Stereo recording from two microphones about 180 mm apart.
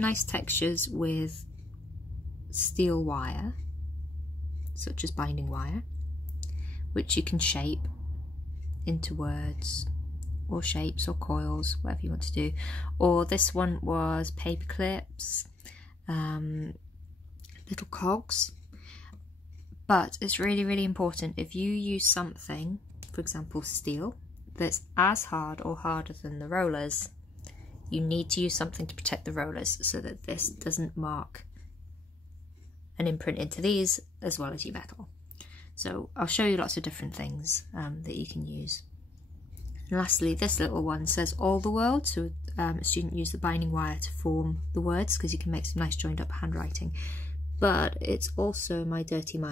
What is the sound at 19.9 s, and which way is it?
Speech, 5° left (ahead or behind).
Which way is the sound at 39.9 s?
5° left (ahead or behind).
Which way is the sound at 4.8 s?
10° left (ahead or behind).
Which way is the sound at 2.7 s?
10° left (ahead or behind).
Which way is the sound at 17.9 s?
5° left (ahead or behind).